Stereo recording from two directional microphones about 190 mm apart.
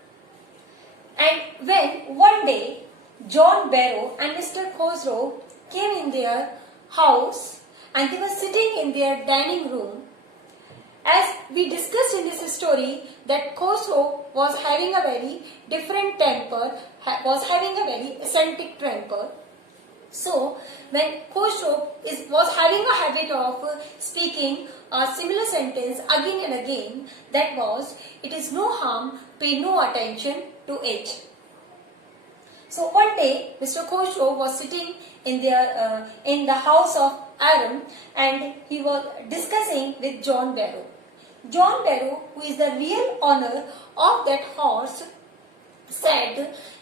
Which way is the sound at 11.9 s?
25° right (ahead or behind).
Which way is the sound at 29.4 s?
20° right (ahead or behind).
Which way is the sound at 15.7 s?
20° right (ahead or behind).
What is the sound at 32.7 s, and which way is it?
A woman's voice, 15° right (ahead or behind).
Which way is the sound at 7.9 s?
15° right (ahead or behind).